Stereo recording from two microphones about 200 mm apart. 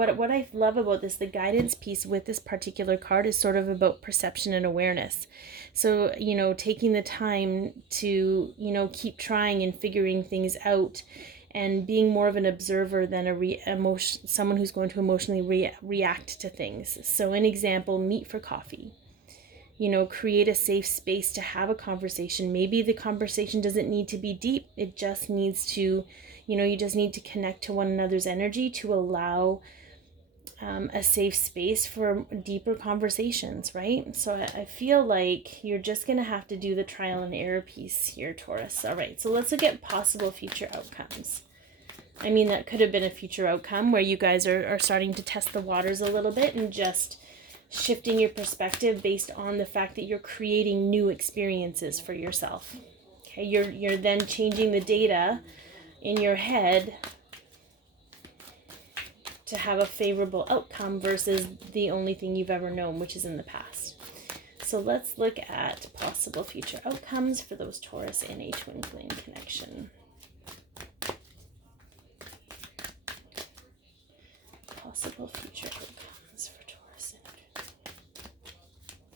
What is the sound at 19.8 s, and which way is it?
A woman's voice, 50° right (ahead or behind).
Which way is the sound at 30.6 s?
45° right (ahead or behind).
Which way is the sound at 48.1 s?
45° right (ahead or behind).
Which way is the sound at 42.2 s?
45° right (ahead or behind).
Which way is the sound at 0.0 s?
45° right (ahead or behind).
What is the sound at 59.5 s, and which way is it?
Speech, 45° right (ahead or behind).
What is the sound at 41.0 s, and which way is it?
Speech, 45° right (ahead or behind).